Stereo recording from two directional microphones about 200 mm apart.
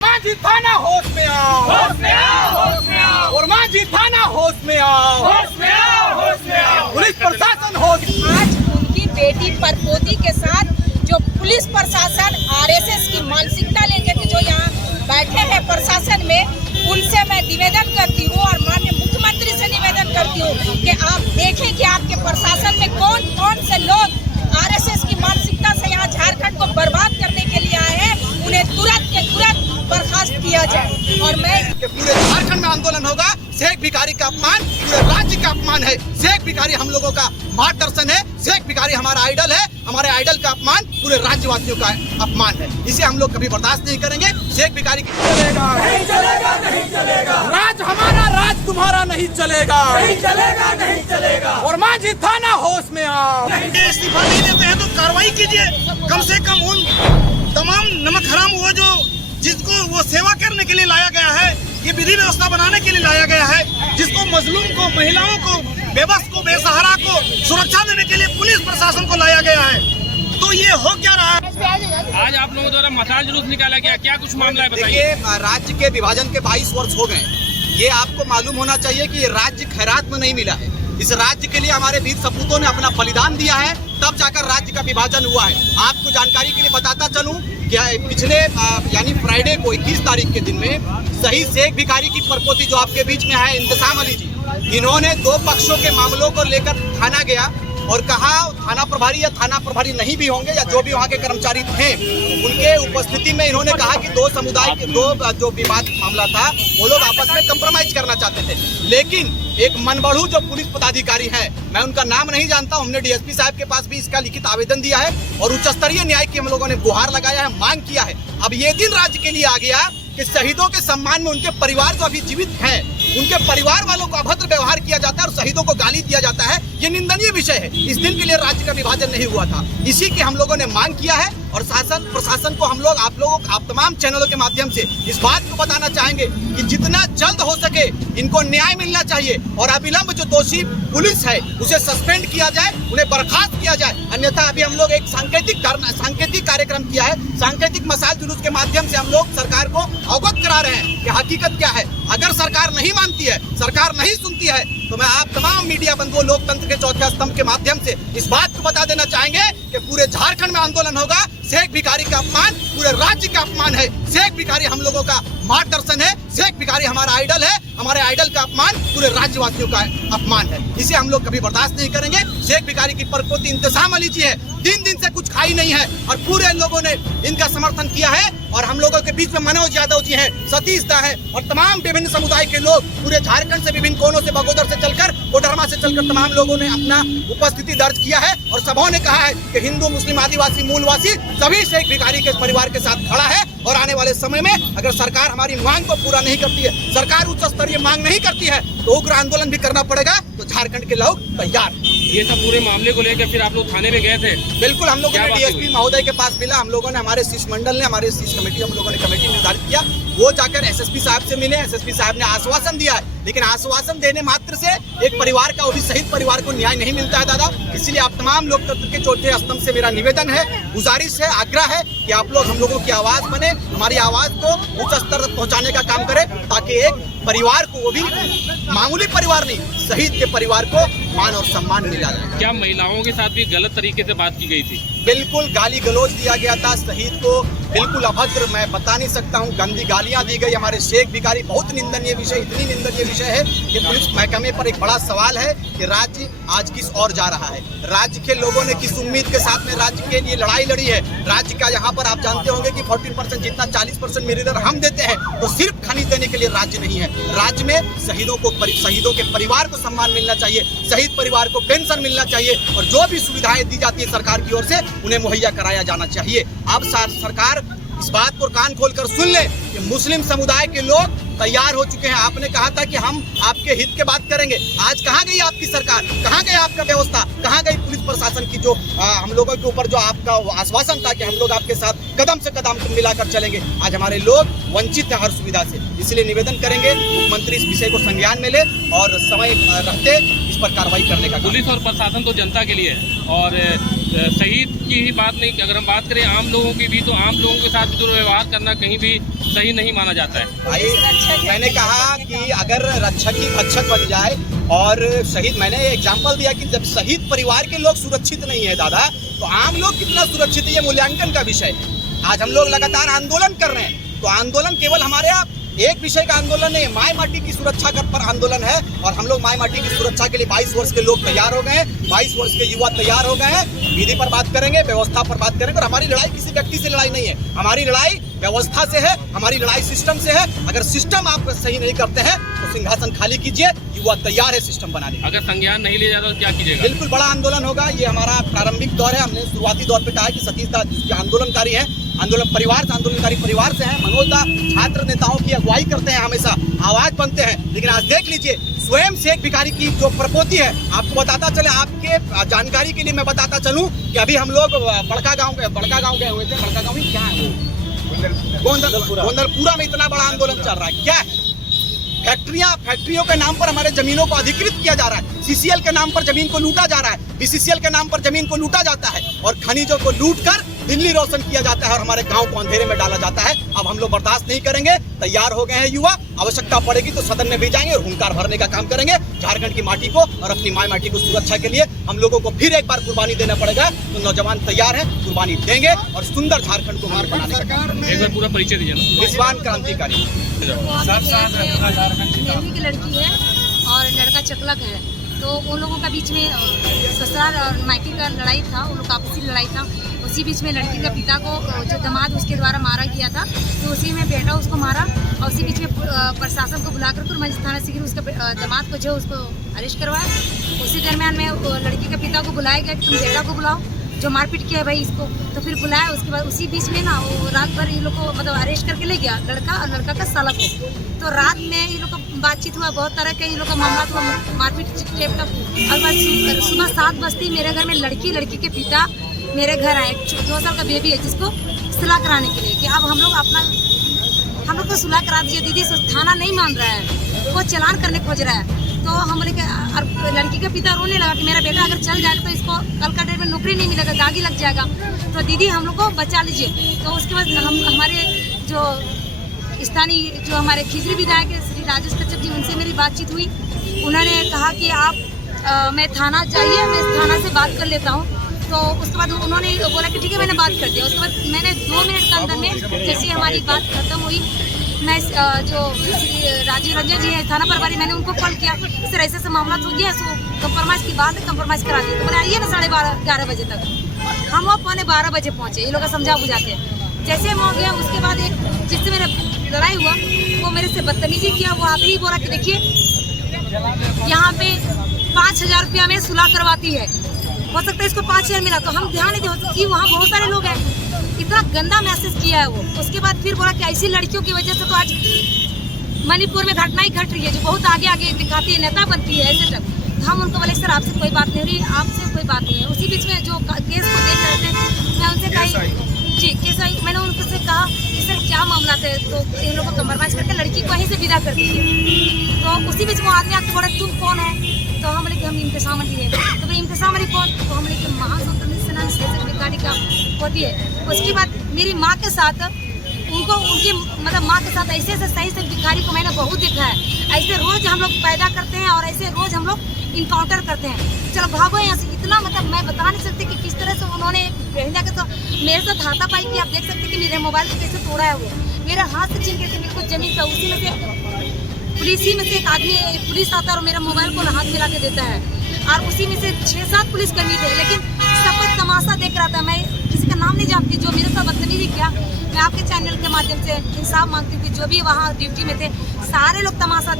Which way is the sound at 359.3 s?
5° right (ahead or behind).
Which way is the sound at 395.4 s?
Centre (ahead or behind).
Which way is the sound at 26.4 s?
Centre (ahead or behind).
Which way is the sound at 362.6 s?
10° right (ahead or behind).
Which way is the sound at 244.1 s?
10° right (ahead or behind).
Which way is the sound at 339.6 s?
10° right (ahead or behind).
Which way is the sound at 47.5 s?
5° right (ahead or behind).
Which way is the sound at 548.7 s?
10° right (ahead or behind).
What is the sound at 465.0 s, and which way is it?
Speech, centre (ahead or behind).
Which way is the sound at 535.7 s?
5° right (ahead or behind).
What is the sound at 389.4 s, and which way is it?
Speech, 5° right (ahead or behind).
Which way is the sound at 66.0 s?
5° right (ahead or behind).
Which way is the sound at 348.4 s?
10° right (ahead or behind).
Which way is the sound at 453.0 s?
Centre (ahead or behind).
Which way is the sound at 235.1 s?
10° right (ahead or behind).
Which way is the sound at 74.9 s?
10° right (ahead or behind).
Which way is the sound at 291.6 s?
50° left (ahead or behind).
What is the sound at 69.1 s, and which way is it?
Speech, 5° right (ahead or behind).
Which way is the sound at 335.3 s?
60° left (ahead or behind).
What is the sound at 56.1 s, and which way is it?
Speech, 5° right (ahead or behind).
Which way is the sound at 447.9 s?
Centre (ahead or behind).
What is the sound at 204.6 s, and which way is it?
Speech, 5° right (ahead or behind).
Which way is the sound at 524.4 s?
Centre (ahead or behind).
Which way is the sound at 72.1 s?
50° left (ahead or behind).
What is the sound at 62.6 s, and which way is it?
Speech, 5° right (ahead or behind).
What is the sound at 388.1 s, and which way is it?
Speech, 55° left (ahead or behind).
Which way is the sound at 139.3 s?
5° right (ahead or behind).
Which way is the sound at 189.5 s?
5° right (ahead or behind).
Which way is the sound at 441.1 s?
Centre (ahead or behind).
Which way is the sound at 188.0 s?
5° right (ahead or behind).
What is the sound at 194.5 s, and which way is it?
Speech, 45° left (ahead or behind).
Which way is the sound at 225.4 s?
5° right (ahead or behind).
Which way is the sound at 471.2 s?
Centre (ahead or behind).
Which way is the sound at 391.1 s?
50° left (ahead or behind).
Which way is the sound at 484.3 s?
Centre (ahead or behind).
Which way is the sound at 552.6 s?
5° right (ahead or behind).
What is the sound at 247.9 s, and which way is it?
Speech, 10° right (ahead or behind).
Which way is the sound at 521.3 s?
5° right (ahead or behind).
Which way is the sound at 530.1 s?
10° right (ahead or behind).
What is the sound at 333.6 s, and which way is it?
Speech, 10° right (ahead or behind).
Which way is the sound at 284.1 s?
5° right (ahead or behind).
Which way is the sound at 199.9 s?
5° right (ahead or behind).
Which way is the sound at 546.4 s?
5° right (ahead or behind).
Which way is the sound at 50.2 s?
15° right (ahead or behind).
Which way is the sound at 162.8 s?
5° right (ahead or behind).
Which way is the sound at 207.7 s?
5° right (ahead or behind).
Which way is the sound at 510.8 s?
Centre (ahead or behind).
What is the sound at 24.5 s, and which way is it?
Vehicle, centre (ahead or behind).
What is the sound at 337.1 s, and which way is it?
Speech, 10° right (ahead or behind).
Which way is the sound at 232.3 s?
50° left (ahead or behind).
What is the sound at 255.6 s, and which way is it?
Speech, 5° right (ahead or behind).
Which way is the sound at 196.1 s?
5° right (ahead or behind).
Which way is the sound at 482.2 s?
5° right (ahead or behind).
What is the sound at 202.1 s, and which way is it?
Speech, 50° left (ahead or behind).